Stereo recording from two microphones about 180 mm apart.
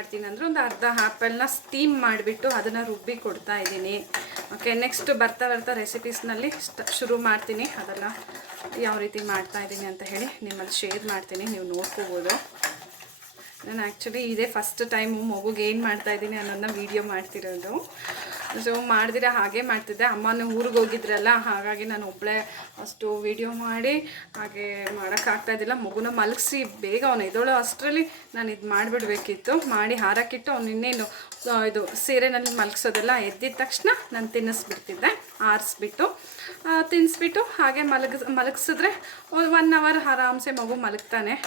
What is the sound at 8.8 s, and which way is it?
A woman's voice, 60° right (ahead or behind).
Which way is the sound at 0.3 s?
70° right (ahead or behind).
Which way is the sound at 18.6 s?
55° right (ahead or behind).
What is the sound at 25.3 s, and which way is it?
Speech, 90° right.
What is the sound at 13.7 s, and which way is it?
A woman's voice, 60° right (ahead or behind).